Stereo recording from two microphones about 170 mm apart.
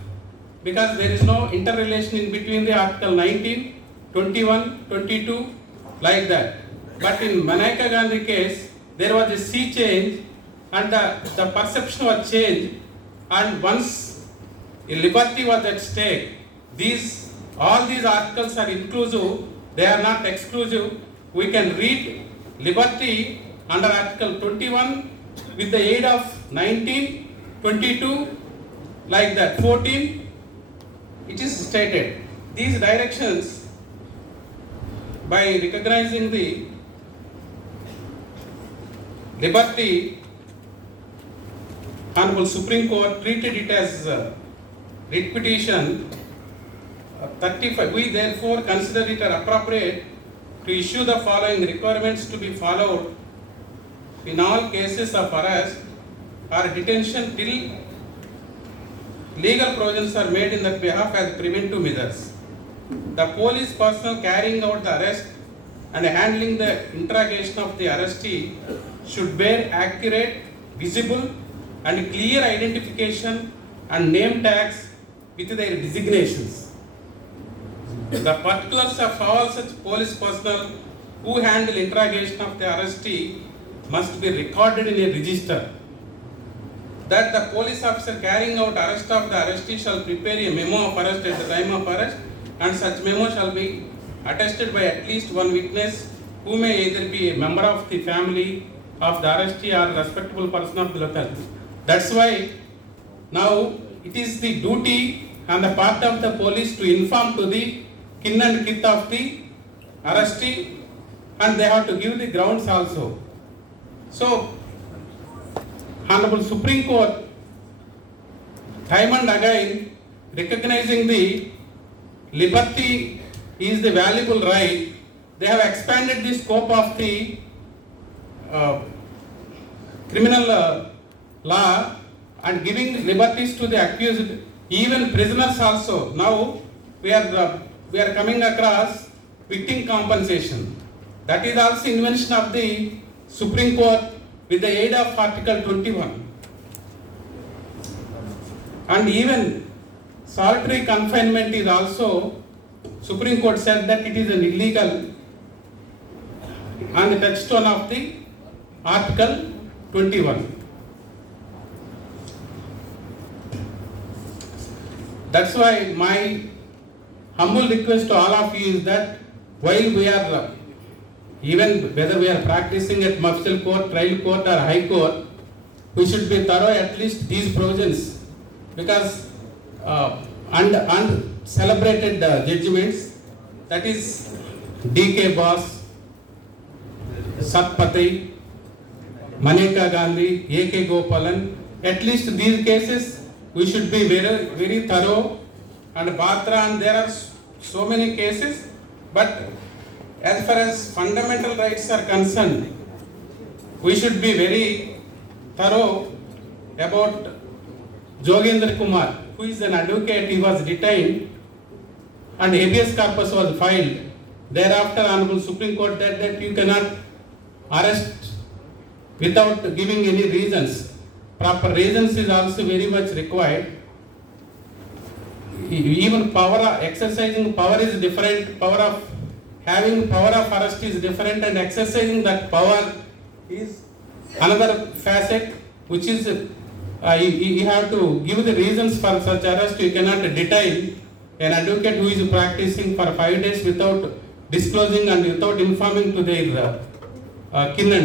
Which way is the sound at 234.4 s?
50° right (ahead or behind).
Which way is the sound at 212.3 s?
50° right (ahead or behind).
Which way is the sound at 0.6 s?
50° right (ahead or behind).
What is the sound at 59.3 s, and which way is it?
A man's voice, 50° right (ahead or behind).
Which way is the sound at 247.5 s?
50° right (ahead or behind).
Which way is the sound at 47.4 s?
50° right (ahead or behind).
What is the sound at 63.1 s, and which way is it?
A man's voice, 50° right (ahead or behind).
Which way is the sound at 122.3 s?
50° right (ahead or behind).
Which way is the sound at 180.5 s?
50° right (ahead or behind).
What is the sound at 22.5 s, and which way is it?
A man's voice, 50° right (ahead or behind).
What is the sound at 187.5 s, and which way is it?
A man's voice, 50° right (ahead or behind).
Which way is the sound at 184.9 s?
50° right (ahead or behind).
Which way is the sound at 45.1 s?
50° right (ahead or behind).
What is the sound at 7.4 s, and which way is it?
A man's voice, 50° right (ahead or behind).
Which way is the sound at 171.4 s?
50° right (ahead or behind).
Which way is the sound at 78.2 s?
50° right (ahead or behind).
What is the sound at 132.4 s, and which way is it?
A man's voice, 50° right (ahead or behind).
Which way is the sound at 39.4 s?
50° right (ahead or behind).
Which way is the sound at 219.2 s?
50° right (ahead or behind).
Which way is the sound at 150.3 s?
50° right (ahead or behind).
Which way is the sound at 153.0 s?
50° right (ahead or behind).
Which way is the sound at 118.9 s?
50° right (ahead or behind).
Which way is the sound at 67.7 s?
50° right (ahead or behind).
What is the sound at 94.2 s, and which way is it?
Speech, 50° right (ahead or behind).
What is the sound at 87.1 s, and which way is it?
A man's voice, 50° right (ahead or behind).